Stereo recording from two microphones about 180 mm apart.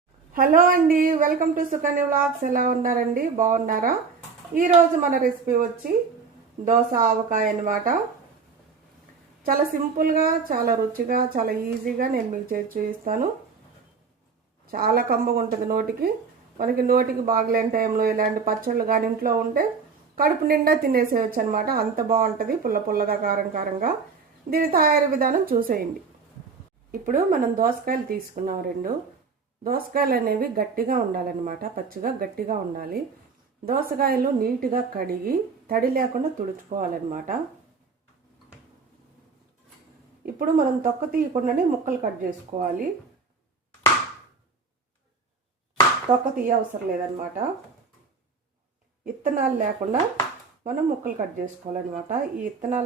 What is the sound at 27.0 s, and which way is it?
A woman's voice, 50° right (ahead or behind).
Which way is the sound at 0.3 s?
50° right (ahead or behind).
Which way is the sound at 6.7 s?
50° right (ahead or behind).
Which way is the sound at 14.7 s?
55° right (ahead or behind).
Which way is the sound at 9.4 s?
50° right (ahead or behind).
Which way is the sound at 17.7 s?
55° right (ahead or behind).